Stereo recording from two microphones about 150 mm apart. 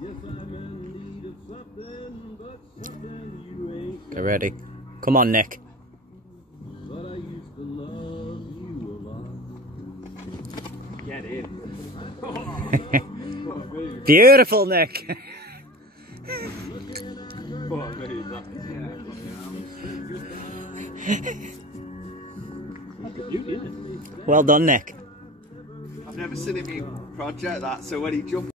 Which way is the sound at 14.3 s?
85° right.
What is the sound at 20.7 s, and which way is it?
Music, 55° right (ahead or behind).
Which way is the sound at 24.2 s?
65° right (ahead or behind).